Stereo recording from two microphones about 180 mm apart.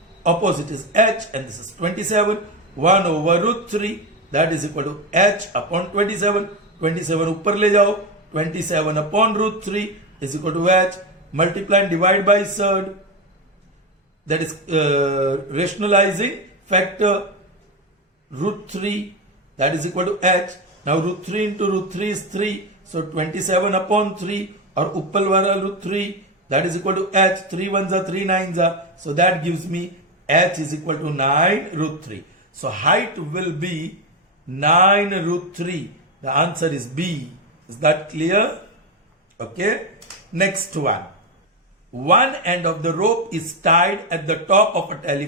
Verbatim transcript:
Opposite is h, and this is twenty-seven. one over root three, that is equal to h upon twenty-seven. twenty-seven ऊपर ले जाओ, twenty-seven upon root three is equal to h. Multiply and divide by third. That is uh, rationalizing factor. Root three, that is equal to h. Now root three into root three is three. So twenty-seven upon three, or uppal wala root three, that is equal to h. three ones are three nines are. So that gives me h is equal to nine root three. So height will be nine root three. The answer is B. Is that clear? Okay. Next one. One end of the rope is tied at the top of a telephone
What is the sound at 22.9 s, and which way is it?
Speech, 40° right (ahead or behind).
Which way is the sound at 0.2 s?
45° right (ahead or behind).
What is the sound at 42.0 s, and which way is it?
Speech, 45° right (ahead or behind).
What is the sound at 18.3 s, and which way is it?
Speech, 40° right (ahead or behind).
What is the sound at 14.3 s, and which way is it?
Speech, 40° right (ahead or behind).